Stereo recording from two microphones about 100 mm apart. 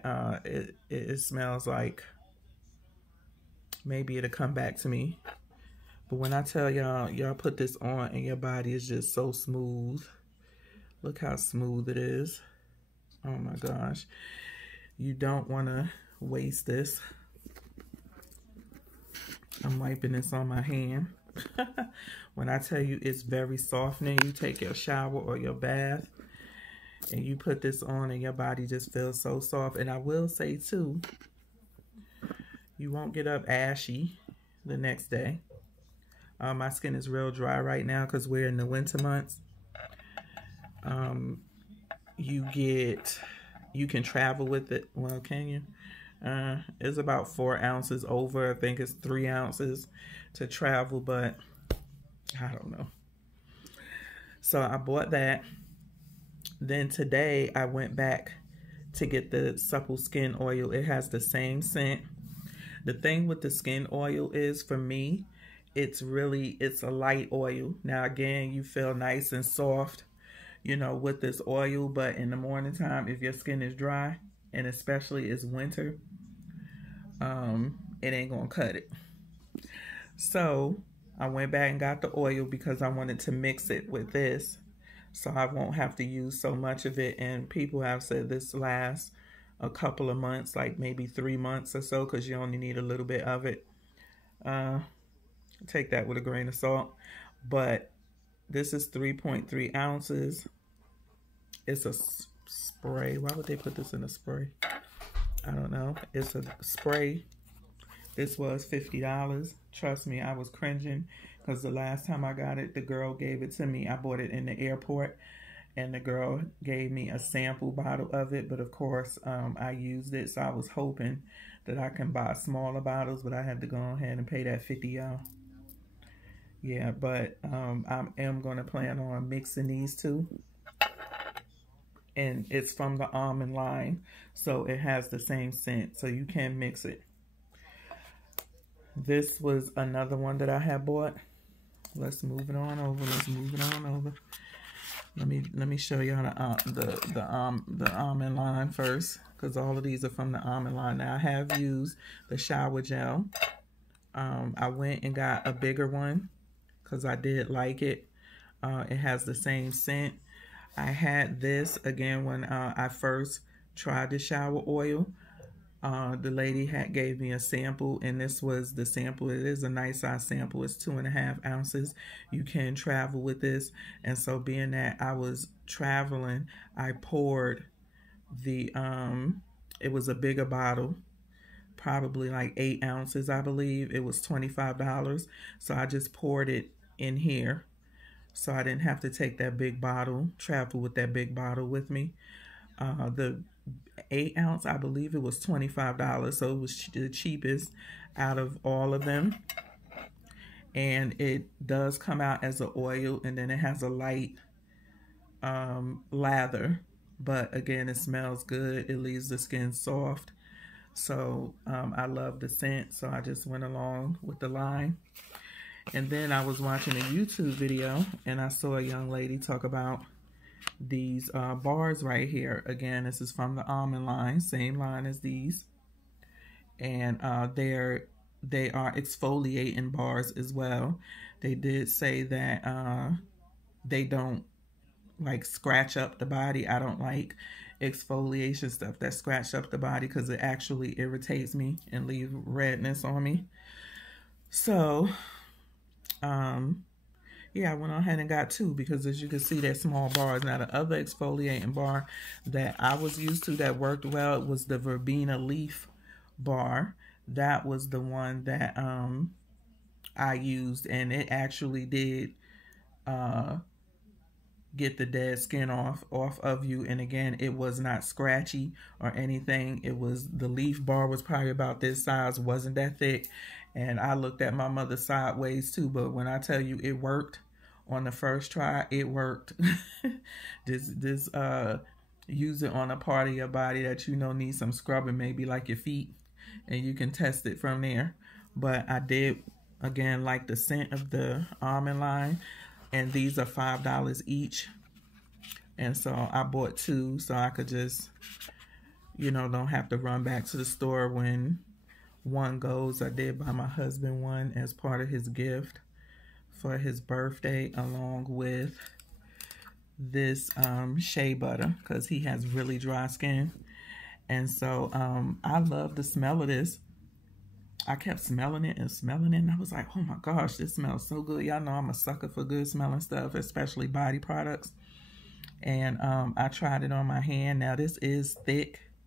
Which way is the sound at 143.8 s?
20° left (ahead or behind).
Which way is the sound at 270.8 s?
20° left (ahead or behind).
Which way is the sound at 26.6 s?
5° left (ahead or behind).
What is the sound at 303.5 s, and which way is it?
Speech, 25° left (ahead or behind).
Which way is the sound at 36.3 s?
15° left (ahead or behind).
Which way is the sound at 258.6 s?
Centre (ahead or behind).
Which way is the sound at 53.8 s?
5° left (ahead or behind).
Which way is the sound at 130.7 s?
15° left (ahead or behind).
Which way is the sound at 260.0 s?
Centre (ahead or behind).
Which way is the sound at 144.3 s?
5° left (ahead or behind).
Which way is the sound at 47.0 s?
Centre (ahead or behind).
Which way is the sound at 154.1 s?
5° right (ahead or behind).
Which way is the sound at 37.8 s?
15° left (ahead or behind).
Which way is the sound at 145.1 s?
Centre (ahead or behind).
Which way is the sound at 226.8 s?
Centre (ahead or behind).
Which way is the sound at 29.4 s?
10° left (ahead or behind).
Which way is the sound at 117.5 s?
25° right (ahead or behind).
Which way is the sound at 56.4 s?
10° left (ahead or behind).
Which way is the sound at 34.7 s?
15° left (ahead or behind).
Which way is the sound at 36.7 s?
Centre (ahead or behind).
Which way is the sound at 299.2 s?
Centre (ahead or behind).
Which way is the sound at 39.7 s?
65° left (ahead or behind).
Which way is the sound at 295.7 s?
5° left (ahead or behind).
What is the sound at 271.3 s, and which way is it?
Speech, 10° left (ahead or behind).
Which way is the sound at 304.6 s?
10° left (ahead or behind).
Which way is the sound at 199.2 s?
90° left.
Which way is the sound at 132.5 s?
15° right (ahead or behind).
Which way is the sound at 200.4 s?
Centre (ahead or behind).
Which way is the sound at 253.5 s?
10° left (ahead or behind).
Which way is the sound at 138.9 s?
20° right (ahead or behind).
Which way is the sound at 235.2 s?
Centre (ahead or behind).